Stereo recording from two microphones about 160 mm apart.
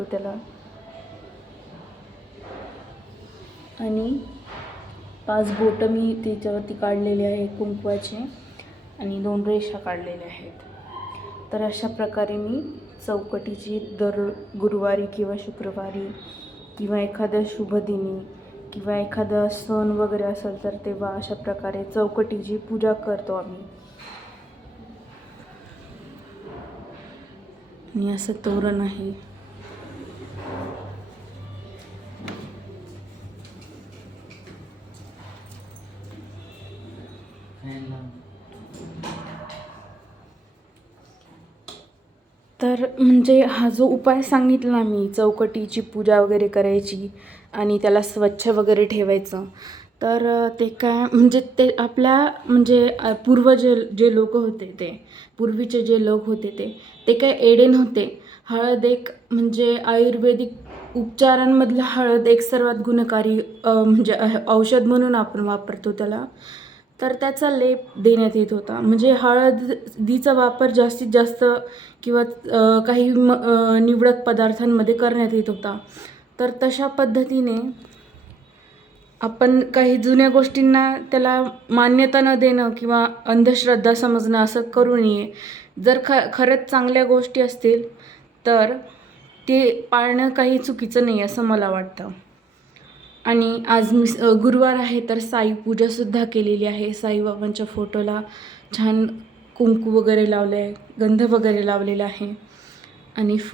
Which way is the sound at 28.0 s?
25° right (ahead or behind).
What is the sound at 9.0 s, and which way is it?
A woman's voice, 15° left (ahead or behind).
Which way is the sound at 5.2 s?
15° left (ahead or behind).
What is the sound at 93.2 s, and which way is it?
A woman's voice, 15° right (ahead or behind).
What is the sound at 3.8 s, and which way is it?
A woman's voice, 15° left (ahead or behind).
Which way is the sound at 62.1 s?
20° right (ahead or behind).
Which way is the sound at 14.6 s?
10° left (ahead or behind).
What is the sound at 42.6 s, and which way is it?
A woman's voice, 5° right (ahead or behind).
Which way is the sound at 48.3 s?
15° right (ahead or behind).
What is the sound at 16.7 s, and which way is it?
A woman's voice, 15° left (ahead or behind).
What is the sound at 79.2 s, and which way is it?
Speech, 15° right (ahead or behind).